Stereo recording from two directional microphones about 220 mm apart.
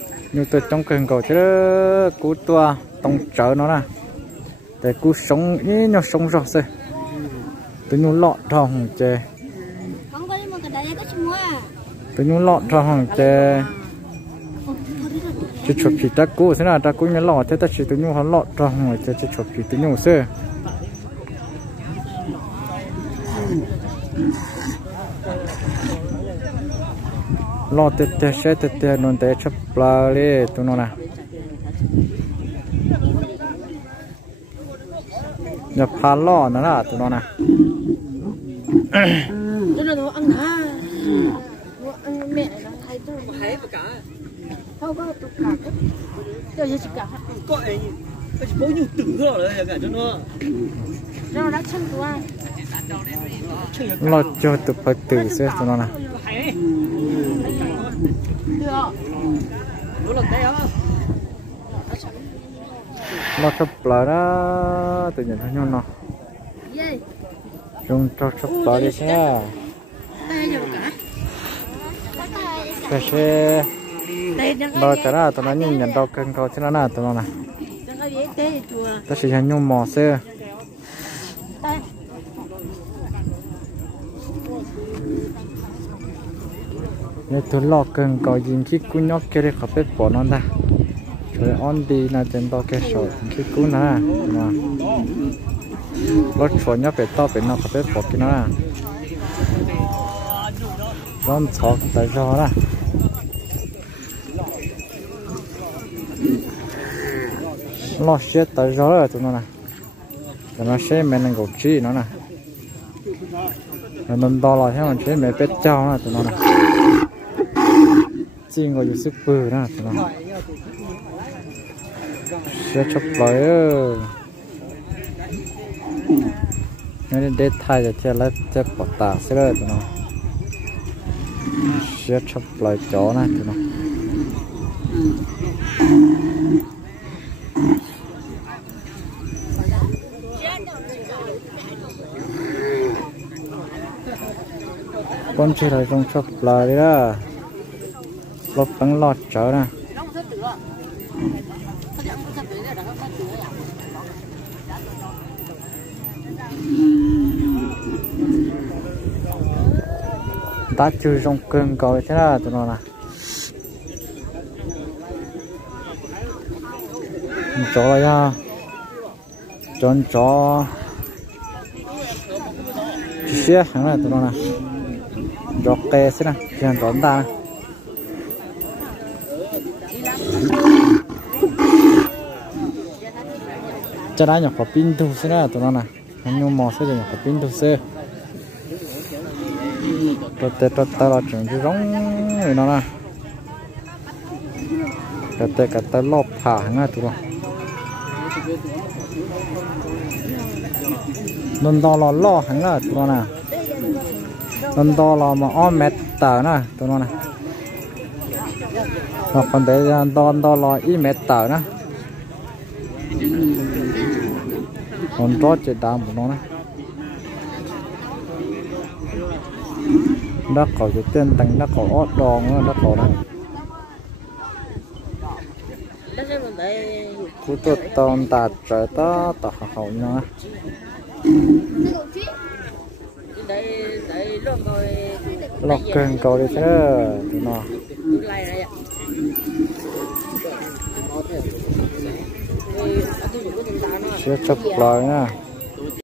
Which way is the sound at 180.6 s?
5° left (ahead or behind).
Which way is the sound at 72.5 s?
10° left (ahead or behind).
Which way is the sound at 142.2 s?
50° left (ahead or behind).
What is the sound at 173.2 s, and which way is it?
Speech, 10° left (ahead or behind).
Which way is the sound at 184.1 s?
20° left (ahead or behind).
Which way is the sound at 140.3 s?
25° right (ahead or behind).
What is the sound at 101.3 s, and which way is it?
Speech, 10° left (ahead or behind).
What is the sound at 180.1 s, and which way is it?
Speech, 10° left (ahead or behind).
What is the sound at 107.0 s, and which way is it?
Livestock, 50° left (ahead or behind).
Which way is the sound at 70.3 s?
45° left (ahead or behind).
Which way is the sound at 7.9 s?
15° left (ahead or behind).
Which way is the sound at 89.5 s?
10° left (ahead or behind).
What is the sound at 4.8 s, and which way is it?
Speech, 15° left (ahead or behind).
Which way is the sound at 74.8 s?
15° left (ahead or behind).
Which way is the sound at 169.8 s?
25° left (ahead or behind).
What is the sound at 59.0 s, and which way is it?
Clip-clop, 45° right (ahead or behind).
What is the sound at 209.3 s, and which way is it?
Speech, 20° left (ahead or behind).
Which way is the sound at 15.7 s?
10° left (ahead or behind).